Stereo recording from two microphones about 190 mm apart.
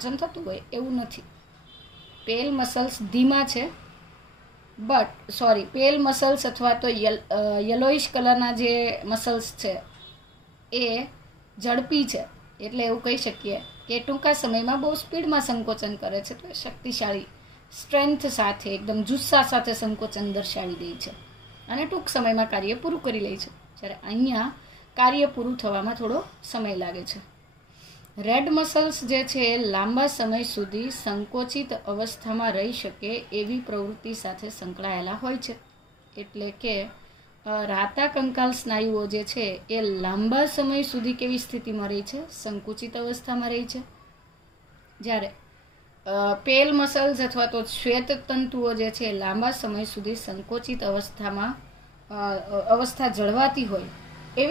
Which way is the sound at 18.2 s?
25° right (ahead or behind).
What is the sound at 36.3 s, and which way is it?
Speech, 20° right (ahead or behind).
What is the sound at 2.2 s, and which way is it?
A woman's voice, 25° right (ahead or behind).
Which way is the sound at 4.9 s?
25° right (ahead or behind).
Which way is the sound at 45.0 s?
30° right (ahead or behind).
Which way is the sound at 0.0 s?
25° right (ahead or behind).